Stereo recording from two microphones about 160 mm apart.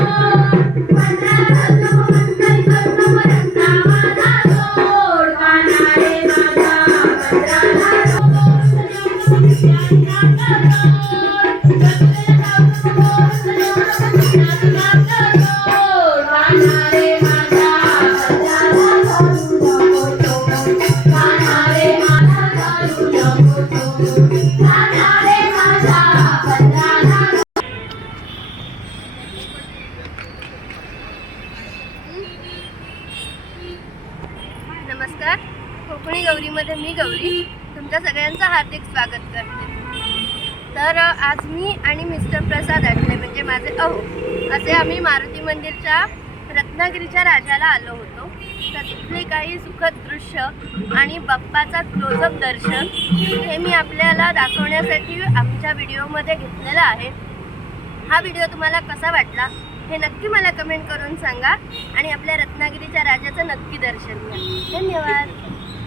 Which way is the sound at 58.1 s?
10° left (ahead or behind).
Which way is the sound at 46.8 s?
Centre (ahead or behind).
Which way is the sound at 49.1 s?
10° left (ahead or behind).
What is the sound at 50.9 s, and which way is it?
Speech, 10° left (ahead or behind).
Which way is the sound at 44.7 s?
20° left (ahead or behind).